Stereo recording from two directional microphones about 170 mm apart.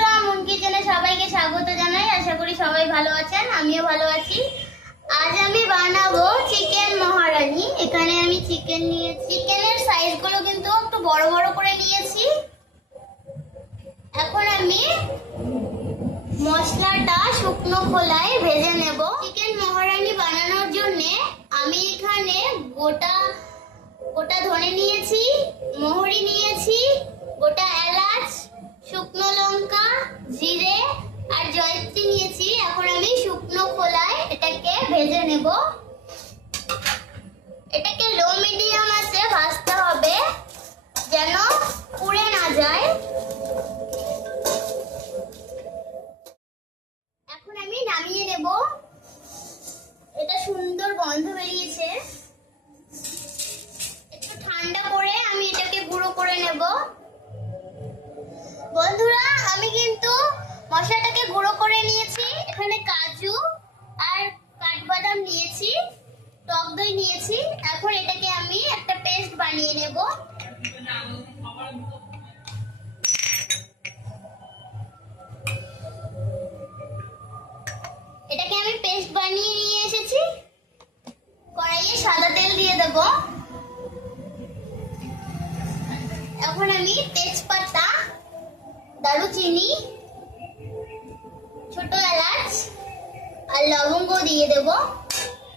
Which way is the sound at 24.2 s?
25° right (ahead or behind).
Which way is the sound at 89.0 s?
15° right (ahead or behind).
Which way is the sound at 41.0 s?
10° right (ahead or behind).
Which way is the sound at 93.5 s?
25° right (ahead or behind).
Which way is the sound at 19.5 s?
30° right (ahead or behind).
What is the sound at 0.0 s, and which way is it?
Child singing, 5° right (ahead or behind).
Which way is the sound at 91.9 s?
15° right (ahead or behind).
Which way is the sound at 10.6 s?
25° right (ahead or behind).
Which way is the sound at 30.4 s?
30° right (ahead or behind).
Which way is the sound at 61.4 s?
15° right (ahead or behind).